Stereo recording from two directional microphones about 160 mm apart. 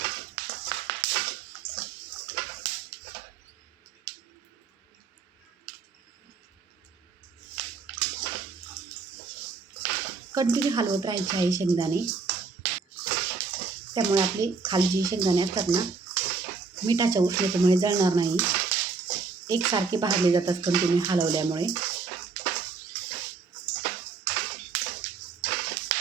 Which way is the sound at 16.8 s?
20° right (ahead or behind).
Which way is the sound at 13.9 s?
25° right (ahead or behind).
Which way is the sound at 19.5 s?
25° right (ahead or behind).